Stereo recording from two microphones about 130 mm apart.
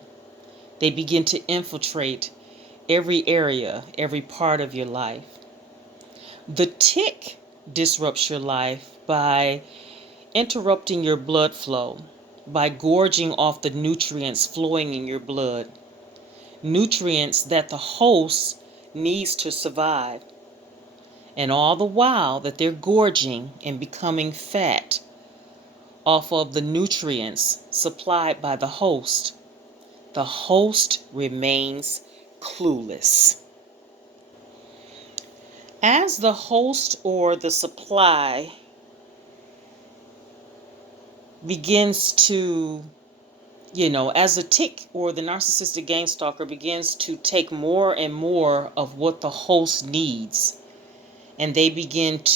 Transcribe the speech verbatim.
They begin to infiltrate every area, every part of your life. The tick disrupts your life by interrupting your blood flow, by gorging off the nutrients flowing in your blood, nutrients that the host needs to survive. And all the while that they're gorging and becoming fat off of the nutrients supplied by the host, the host remains clueless. As the host or the supply begins to, you know, as the tick or the narcissistic gang stalker begins to take more and more of what the host needs, and they begin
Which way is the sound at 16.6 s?
50° right (ahead or behind).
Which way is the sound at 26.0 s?
45° right (ahead or behind).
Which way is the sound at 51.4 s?
60° right (ahead or behind).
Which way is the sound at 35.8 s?
60° right (ahead or behind).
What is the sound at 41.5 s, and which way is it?
Speech, 50° right (ahead or behind).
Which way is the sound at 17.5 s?
50° right (ahead or behind).